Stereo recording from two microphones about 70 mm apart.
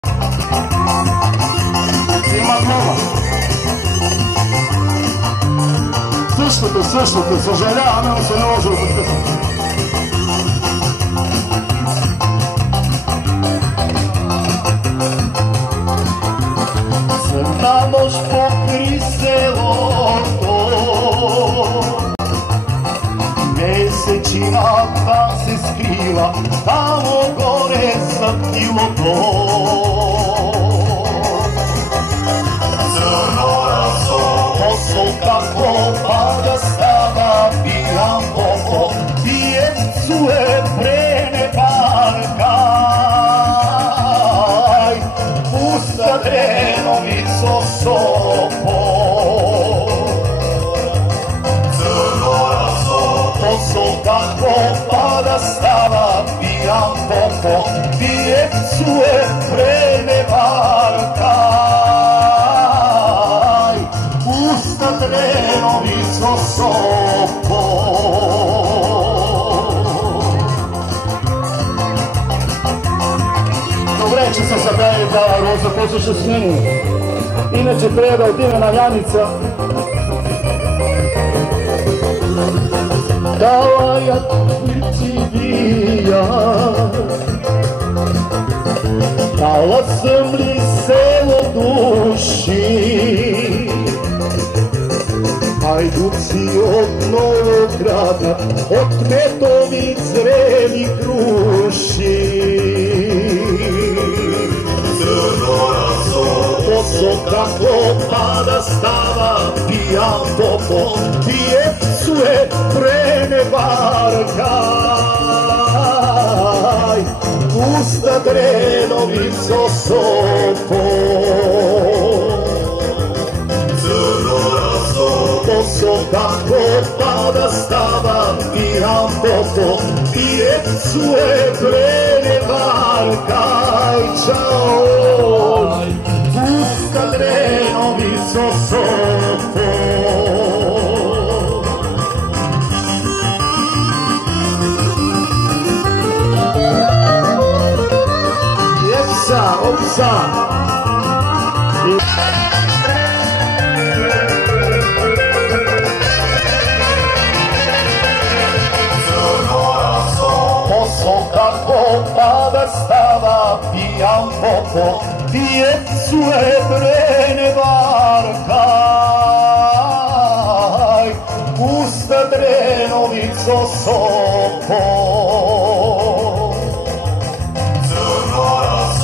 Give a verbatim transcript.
Същото, същото, съжаляваме, но се наложи от така. Цветна нощ покри селото, месечината се скрива тамо горе зад нивото. Kako pada stava bijam oko, pijevcuje prene parkaj. Pusta drenovico sopo, Oso kako pada stava bijam oko, pijevcuje prene parkaj. Trenovico sopo. Добре, че се събрали да Роза послуша с мен. Иначе трябва да отиме на Яница. Даваят причидия, дала съм ли село души, хайдуци от Новограда, от метови зрели круши. Посо како пада става пиян попо, пиевцуе пренебаркай, пуста дреновицо сопо. Oso kako pada stava pijam popo, pijevcuje prenevarkaj, čao, pusta drenovico sopo. Jesa, opsa. Kako pada stava pijam popo, pijevcuje prenevarkaj, pusta drenovico sopo.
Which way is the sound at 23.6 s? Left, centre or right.
Left.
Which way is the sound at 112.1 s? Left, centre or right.
Left.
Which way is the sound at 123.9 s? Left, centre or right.
Left.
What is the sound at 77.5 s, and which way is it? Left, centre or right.
Music, right.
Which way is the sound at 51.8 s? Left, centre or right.
Left.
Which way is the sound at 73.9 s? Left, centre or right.
Left.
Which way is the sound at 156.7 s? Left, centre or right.
Left.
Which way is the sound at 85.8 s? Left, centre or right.
Left.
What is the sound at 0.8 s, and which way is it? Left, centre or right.
Music, left.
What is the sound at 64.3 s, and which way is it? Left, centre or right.
Music, left.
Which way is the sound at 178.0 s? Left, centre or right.
Left.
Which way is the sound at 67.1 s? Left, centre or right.
Left.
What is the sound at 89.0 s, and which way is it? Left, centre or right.
Music, left.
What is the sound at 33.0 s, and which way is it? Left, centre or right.
Music, left.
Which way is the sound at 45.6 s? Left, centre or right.
Left.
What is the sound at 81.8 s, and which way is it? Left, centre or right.
Music, left.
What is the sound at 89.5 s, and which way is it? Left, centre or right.
Music, left.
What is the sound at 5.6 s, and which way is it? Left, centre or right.
Speech, left.